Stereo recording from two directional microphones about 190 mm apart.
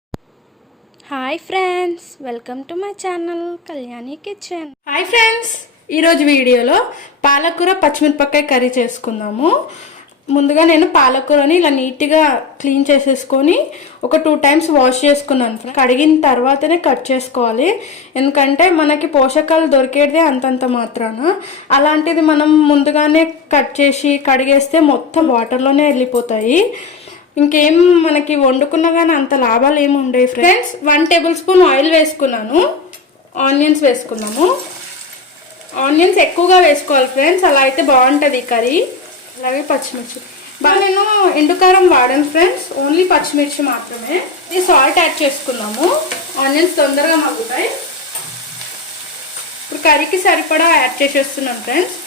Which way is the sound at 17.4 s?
35° left (ahead or behind).